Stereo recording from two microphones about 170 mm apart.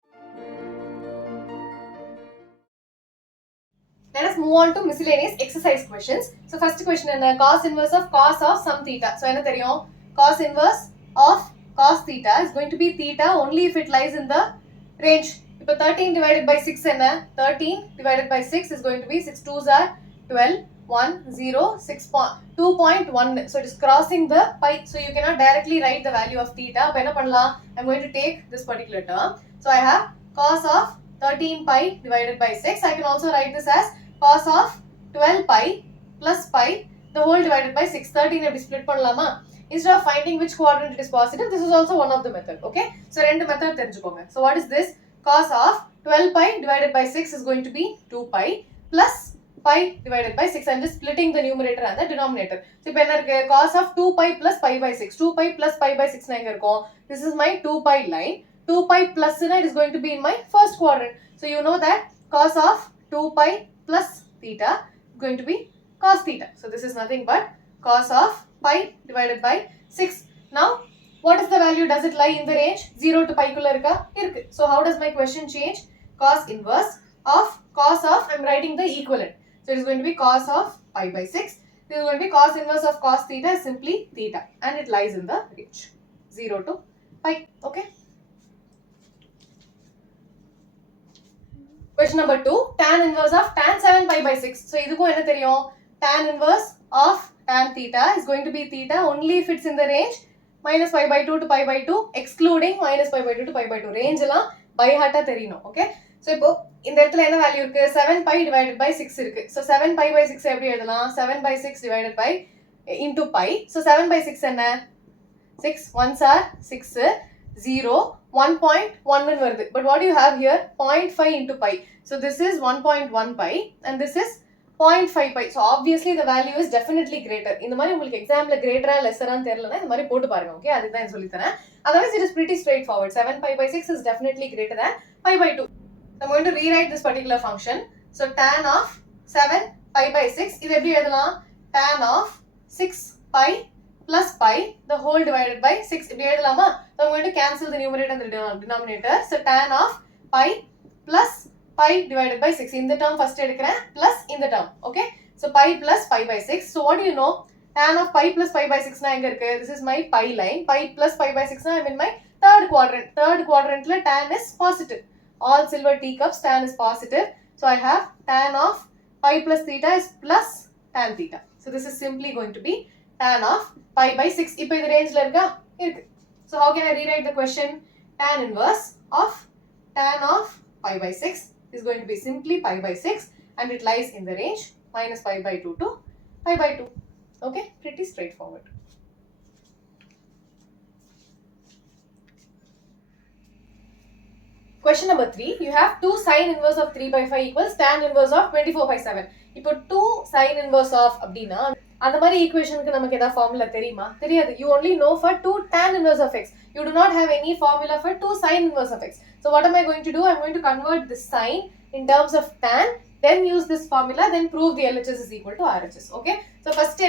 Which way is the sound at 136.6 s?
20° left (ahead or behind).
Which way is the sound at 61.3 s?
15° left (ahead or behind).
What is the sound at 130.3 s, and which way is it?
A woman's voice, 15° left (ahead or behind).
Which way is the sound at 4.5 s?
25° left (ahead or behind).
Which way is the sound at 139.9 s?
20° left (ahead or behind).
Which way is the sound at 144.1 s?
15° left (ahead or behind).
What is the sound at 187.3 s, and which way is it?
A woman's voice, 25° left (ahead or behind).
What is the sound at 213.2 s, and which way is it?
A woman's voice, 10° left (ahead or behind).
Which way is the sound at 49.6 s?
15° left (ahead or behind).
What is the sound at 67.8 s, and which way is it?
A woman's voice, 15° left (ahead or behind).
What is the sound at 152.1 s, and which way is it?
A woman's voice, 15° left (ahead or behind).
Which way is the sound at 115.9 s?
15° left (ahead or behind).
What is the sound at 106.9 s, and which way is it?
A woman's voice, 20° left (ahead or behind).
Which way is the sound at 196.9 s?
20° left (ahead or behind).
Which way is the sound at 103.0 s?
25° left (ahead or behind).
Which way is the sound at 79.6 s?
20° left (ahead or behind).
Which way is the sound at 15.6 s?
25° left (ahead or behind).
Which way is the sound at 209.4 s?
25° left (ahead or behind).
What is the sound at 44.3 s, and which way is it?
A woman's voice, 15° left (ahead or behind).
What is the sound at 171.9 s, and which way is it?
A woman's voice, 20° left (ahead or behind).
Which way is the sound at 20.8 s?
10° left (ahead or behind).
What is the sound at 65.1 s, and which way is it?
Speech, 10° left (ahead or behind).